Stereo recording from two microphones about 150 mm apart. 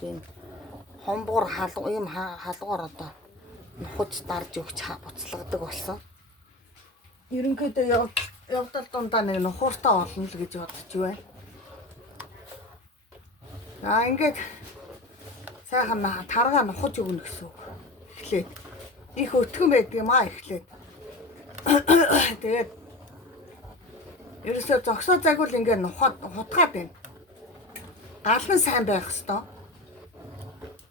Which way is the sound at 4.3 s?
Centre (ahead or behind).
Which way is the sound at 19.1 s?
55° left (ahead or behind).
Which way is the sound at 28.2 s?
50° left (ahead or behind).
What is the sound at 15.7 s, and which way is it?
Speech, 55° left (ahead or behind).